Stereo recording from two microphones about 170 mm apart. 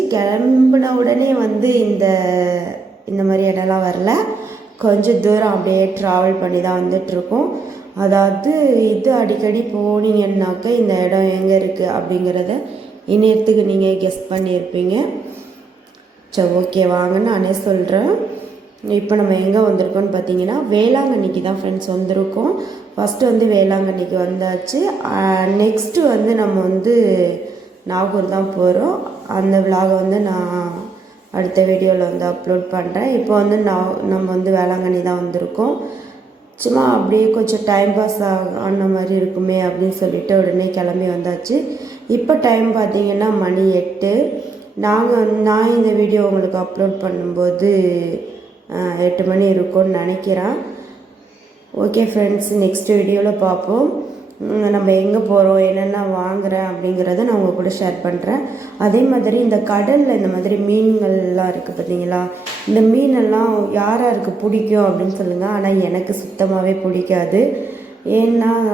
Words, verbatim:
கிளம்பின உடனே வந்து இந்த இந்த மாதிரி இடம்லாம் வரல, கொஞ்சம் தூரம் அப்படியே ட்ராவல் பண்ணி தான் வந்துட்டுருக்கோம். அதாவது இது அடிக்கடி போனீங்கன்னாக்க இந்த இடம் எங்கே இருக்குது அப்படிங்கிறத இந்நேரத்துக்கு நீங்கள் கெஸ் பண்ணியிருப்பீங்க. சரி ஓகே வாங்க நானே சொல்கிறேன். இப்போ நம்ம எங்கே வந்திருக்கோம்னு பார்த்தீங்கன்னா வேளாங்கண்ணிக்கு தான் ஃப்ரெண்ட்ஸ் வந்திருக்கோம். ஃபஸ்ட்டு வந்து வேளாங்கண்ணிக்கு வந்தாச்சு. நெக்ஸ்ட்டு வந்து நம்ம வந்து நாகூர் தான் போகிறோம். அந்த விலாகை வந்து நான் அடுத்த வீடியோவில் வந்து அப்லோட் பண்ணுறேன். இப்போ வந்து நான் நம்ம வந்து வேளாங்கண்ணி தான் வந்திருக்கோம். சும்மா அப்படியே கொஞ்சம் டைம் பாஸ் ஆன மாதிரி இருக்குமே அப்படின்னு சொல்லிட்டு உடனே கிளம்பி வந்தாச்சு. இப்போ டைம் பார்த்திங்கன்னா மணி எட்டு. நாங்கள் நான் இந்த வீடியோ உங்களுக்கு அப்லோட் பண்ணும்போது எட்டு மணி இருக்கும்னு நினைக்கிறேன். ஓகே ஃப்ரெண்ட்ஸ், நெக்ஸ்ட் வீடியோவில் பார்ப்போம். நம்ம எங்கே போகிறோம், என்னென்ன வாங்குகிறேன் அப்படிங்கிறத நான் உங்கள் கூட ஷேர் பண்ணுறேன். அதே மாதிரி இந்த கடலில் இந்த மாதிரி மீன்கள்லாம் இருக்குது பார்த்தீங்களா, இந்த மீனெல்லாம் யாராருக்கு பிடிக்கும் அப்படின்னு சொல்லுங்கள். ஆனால் எனக்கு சுத்தமாகவே பிடிக்காது. ஏன்னா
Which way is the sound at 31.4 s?
20° right (ahead or behind).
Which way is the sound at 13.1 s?
30° right (ahead or behind).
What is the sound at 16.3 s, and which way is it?
A woman's voice, 25° right (ahead or behind).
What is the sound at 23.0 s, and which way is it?
A woman's voice, 20° right (ahead or behind).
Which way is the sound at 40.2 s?
20° right (ahead or behind).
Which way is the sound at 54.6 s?
15° right (ahead or behind).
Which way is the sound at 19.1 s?
25° right (ahead or behind).